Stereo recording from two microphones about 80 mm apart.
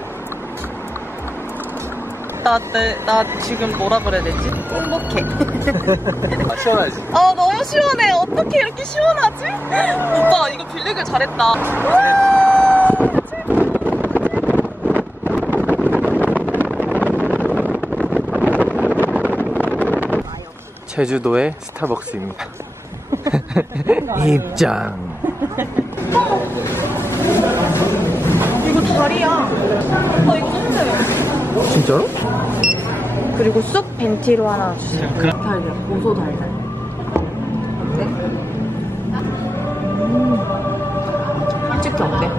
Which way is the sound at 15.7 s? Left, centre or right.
Centre.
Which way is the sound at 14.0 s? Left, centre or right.
Centre.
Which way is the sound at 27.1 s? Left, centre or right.
Left.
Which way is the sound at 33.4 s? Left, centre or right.
Left.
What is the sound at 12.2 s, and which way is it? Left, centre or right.
Emergency vehicle, centre.